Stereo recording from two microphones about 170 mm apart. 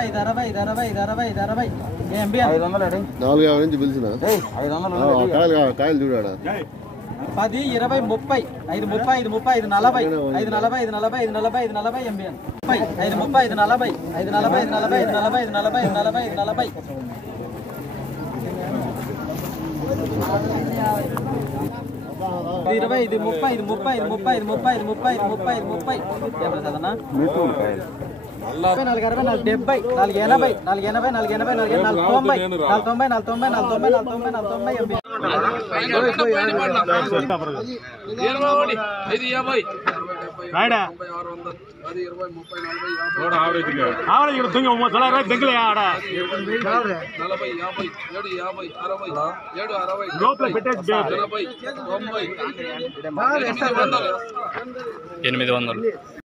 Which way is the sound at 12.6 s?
20° left (ahead or behind).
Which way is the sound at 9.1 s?
25° left (ahead or behind).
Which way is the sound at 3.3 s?
55° right (ahead or behind).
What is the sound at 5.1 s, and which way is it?
Speech, 55° right (ahead or behind).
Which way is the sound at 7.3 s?
30° left (ahead or behind).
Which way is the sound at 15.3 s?
15° left (ahead or behind).